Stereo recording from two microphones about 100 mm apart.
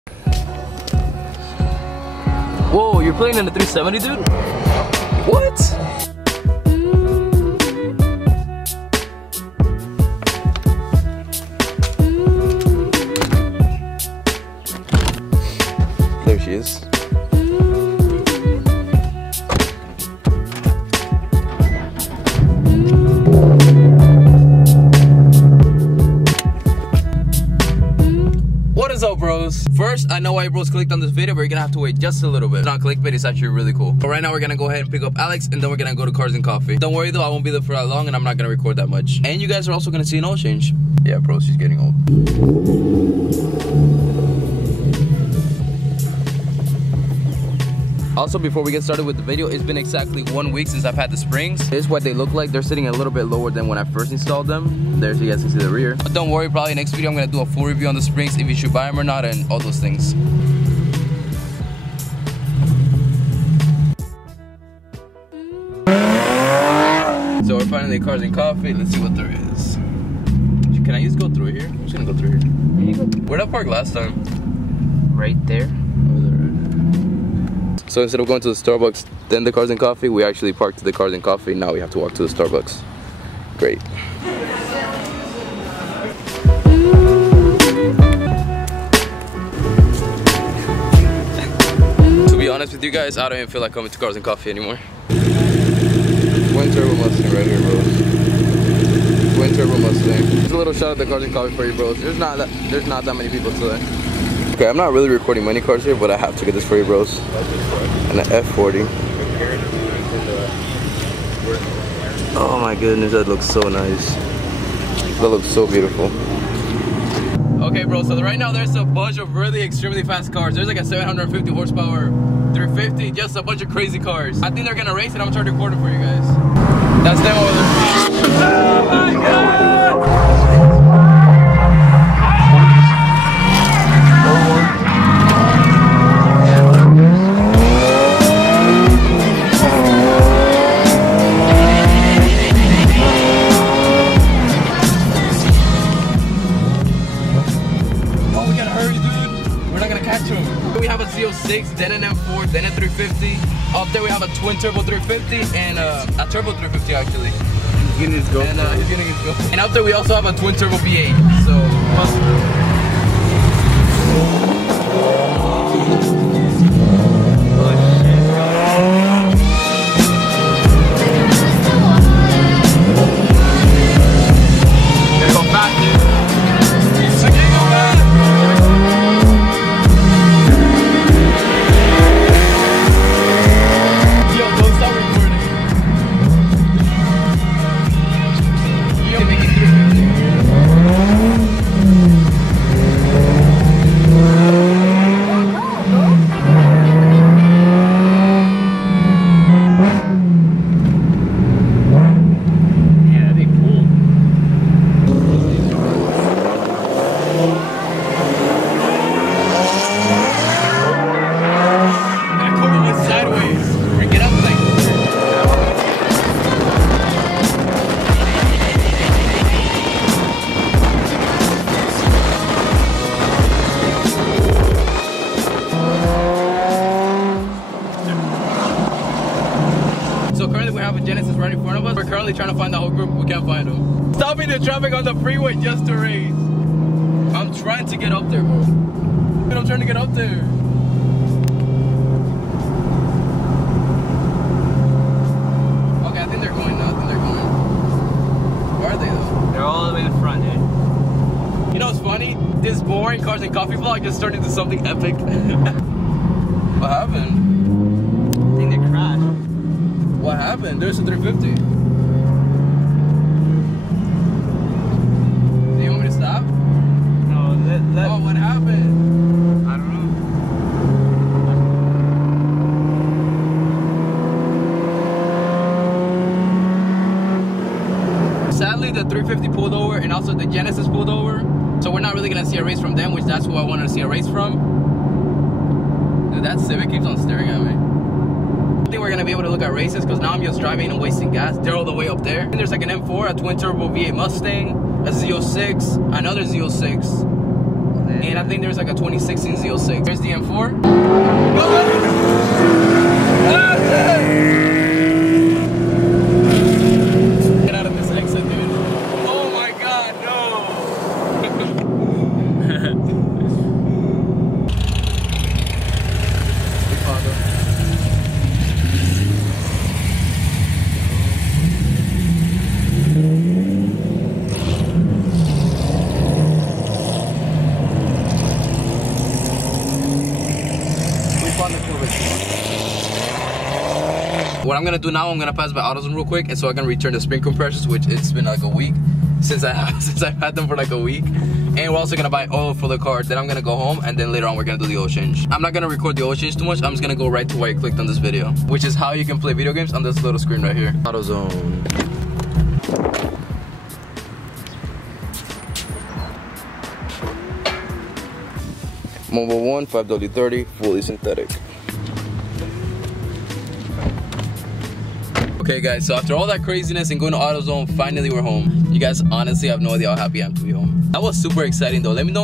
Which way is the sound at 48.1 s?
25° right (ahead or behind).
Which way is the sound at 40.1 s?
Centre (ahead or behind).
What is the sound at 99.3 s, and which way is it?
Speech, centre (ahead or behind).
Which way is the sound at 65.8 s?
Centre (ahead or behind).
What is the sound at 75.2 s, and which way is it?
Speech, 5° right (ahead or behind).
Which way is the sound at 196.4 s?
Centre (ahead or behind).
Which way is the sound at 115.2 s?
15° right (ahead or behind).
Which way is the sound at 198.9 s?
Centre (ahead or behind).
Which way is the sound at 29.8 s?
Centre (ahead or behind).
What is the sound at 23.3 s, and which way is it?
Music, centre (ahead or behind).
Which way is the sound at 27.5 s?
Centre (ahead or behind).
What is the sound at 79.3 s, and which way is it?
Speech, 30° right (ahead or behind).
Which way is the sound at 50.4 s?
5° right (ahead or behind).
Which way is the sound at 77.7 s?
15° right (ahead or behind).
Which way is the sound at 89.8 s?
10° left (ahead or behind).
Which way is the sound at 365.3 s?
Centre (ahead or behind).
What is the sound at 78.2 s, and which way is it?
Speech, 15° right (ahead or behind).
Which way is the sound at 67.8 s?
10° left (ahead or behind).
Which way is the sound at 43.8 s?
15° right (ahead or behind).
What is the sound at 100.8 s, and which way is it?
Speech, 25° right (ahead or behind).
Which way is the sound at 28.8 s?
Centre (ahead or behind).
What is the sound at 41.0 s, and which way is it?
Speech, 20° right (ahead or behind).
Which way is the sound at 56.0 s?
Centre (ahead or behind).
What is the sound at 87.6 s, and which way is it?
Music, centre (ahead or behind).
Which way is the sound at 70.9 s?
Centre (ahead or behind).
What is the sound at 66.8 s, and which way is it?
Vehicle, 20° left (ahead or behind).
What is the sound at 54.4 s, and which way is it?
Speech, 15° right (ahead or behind).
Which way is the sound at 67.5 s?
Centre (ahead or behind).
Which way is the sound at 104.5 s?
20° right (ahead or behind).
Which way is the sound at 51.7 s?
25° right (ahead or behind).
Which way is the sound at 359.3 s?
5° right (ahead or behind).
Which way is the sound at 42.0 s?
Centre (ahead or behind).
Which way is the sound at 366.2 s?
Centre (ahead or behind).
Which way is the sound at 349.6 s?
25° right (ahead or behind).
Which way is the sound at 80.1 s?
15° right (ahead or behind).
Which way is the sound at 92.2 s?
Centre (ahead or behind).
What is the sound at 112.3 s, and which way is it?
Speech, 25° right (ahead or behind).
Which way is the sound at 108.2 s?
15° right (ahead or behind).